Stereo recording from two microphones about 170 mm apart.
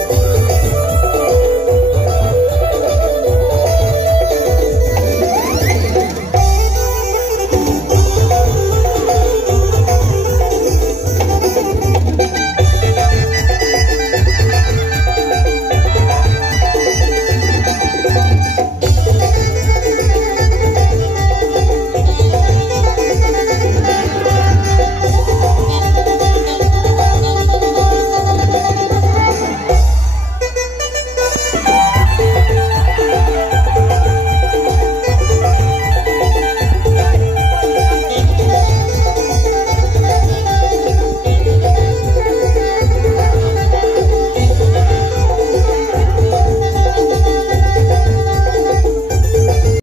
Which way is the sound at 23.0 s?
45° right (ahead or behind).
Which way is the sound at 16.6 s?
40° right (ahead or behind).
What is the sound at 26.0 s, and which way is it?
Music, 40° right (ahead or behind).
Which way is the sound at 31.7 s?
40° right (ahead or behind).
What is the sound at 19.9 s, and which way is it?
Music, 50° right (ahead or behind).